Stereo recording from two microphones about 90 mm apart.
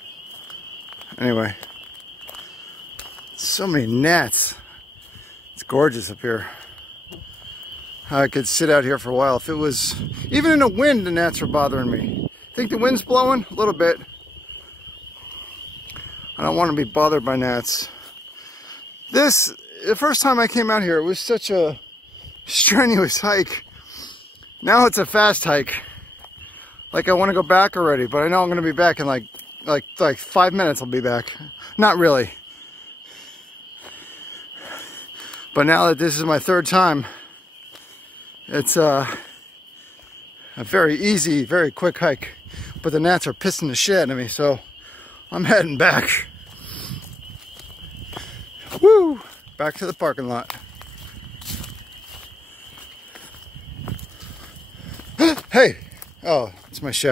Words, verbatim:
Anyway, so many gnats. It's gorgeous up here. I could sit out here for a while. If it was, even in the wind, the gnats are bothering me. Think the wind's blowing? A little bit. I don't want to be bothered by gnats. This, the first time I came out here, it was such a strenuous hike. Now it's a fast hike. Like I want to go back already, but I know I'm going to be back in like, like, like five minutes I'll be back. Not really. But now that this is my third time, it's uh, a very easy, very quick hike. But the gnats are pissing the shit out of me, so I'm heading back. Woo! Back to the parking lot. Hey! Oh, it's my chef.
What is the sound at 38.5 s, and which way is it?
Speech, 20° left (ahead or behind).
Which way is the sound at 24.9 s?
15° left (ahead or behind).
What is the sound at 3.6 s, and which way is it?
Speech, 25° left (ahead or behind).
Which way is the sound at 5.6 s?
30° left (ahead or behind).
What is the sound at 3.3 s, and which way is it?
Cricket, 40° left (ahead or behind).